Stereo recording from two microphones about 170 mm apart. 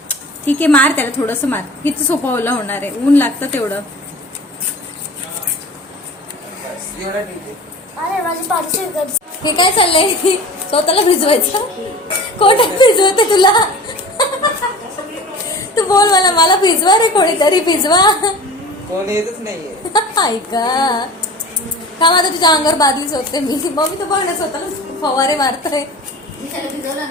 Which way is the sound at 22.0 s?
25° left (ahead or behind).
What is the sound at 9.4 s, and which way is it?
A woman's voice, 25° left (ahead or behind).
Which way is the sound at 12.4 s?
30° left (ahead or behind).